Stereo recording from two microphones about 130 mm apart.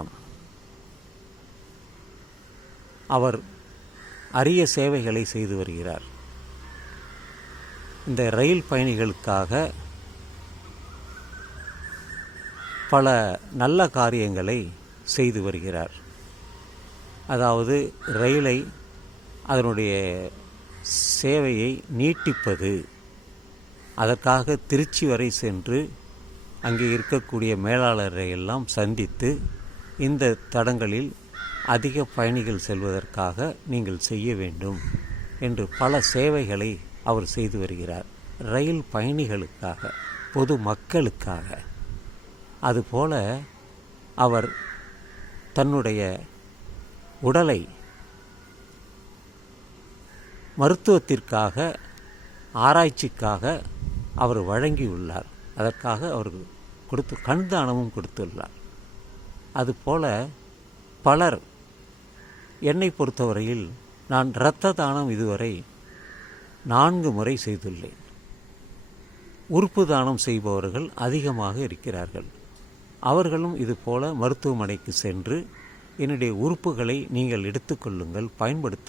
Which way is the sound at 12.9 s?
15° right (ahead or behind).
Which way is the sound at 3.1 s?
15° right (ahead or behind).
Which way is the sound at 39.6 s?
20° right (ahead or behind).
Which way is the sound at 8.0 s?
15° right (ahead or behind).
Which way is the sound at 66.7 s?
15° right (ahead or behind).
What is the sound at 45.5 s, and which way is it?
A man's voice, 10° right (ahead or behind).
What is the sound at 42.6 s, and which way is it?
A man's voice, 15° right (ahead or behind).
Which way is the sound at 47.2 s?
15° right (ahead or behind).